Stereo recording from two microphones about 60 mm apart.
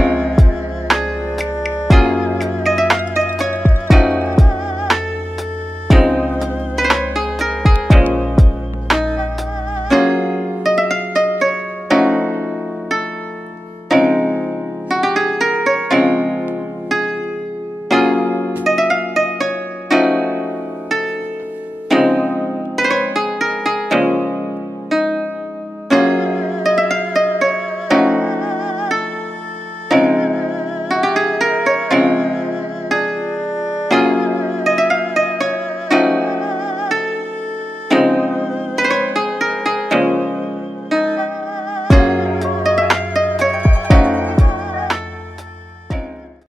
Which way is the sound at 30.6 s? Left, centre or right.
Centre.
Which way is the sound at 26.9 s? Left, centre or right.
Centre.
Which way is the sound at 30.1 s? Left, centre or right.
Centre.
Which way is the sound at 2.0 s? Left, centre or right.
Centre.